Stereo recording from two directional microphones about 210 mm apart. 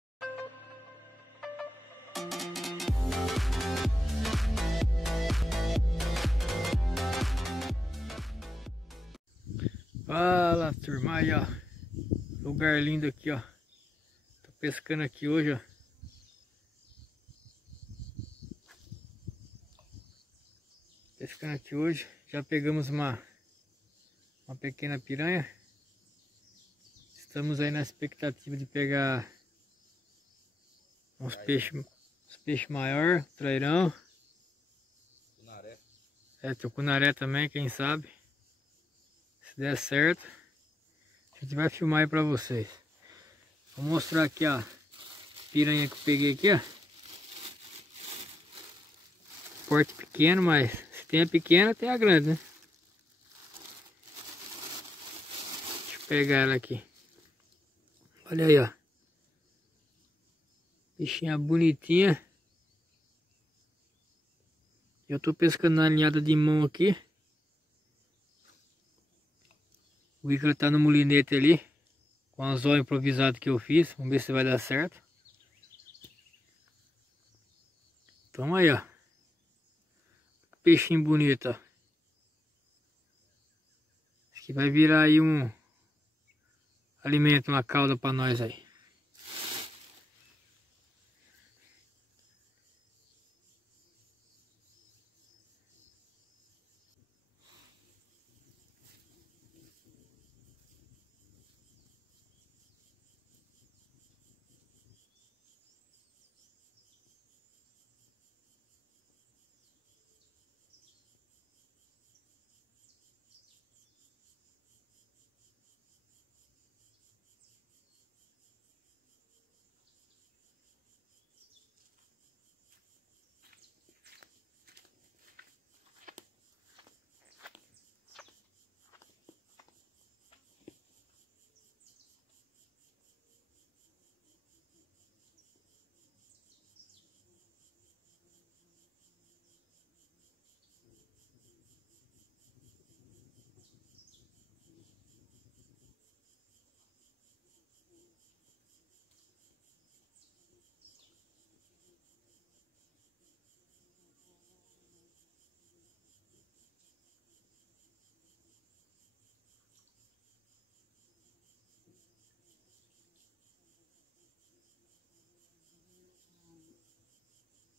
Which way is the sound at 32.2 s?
5° left (ahead or behind).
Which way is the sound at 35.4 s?
45° left (ahead or behind).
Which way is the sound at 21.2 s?
10° right (ahead or behind).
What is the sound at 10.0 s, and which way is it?
Speech, 10° right (ahead or behind).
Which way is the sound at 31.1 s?
10° right (ahead or behind).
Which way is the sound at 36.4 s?
5° right (ahead or behind).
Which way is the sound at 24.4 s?
15° right (ahead or behind).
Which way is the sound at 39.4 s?
5° right (ahead or behind).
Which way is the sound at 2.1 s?
Centre (ahead or behind).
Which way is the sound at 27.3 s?
15° right (ahead or behind).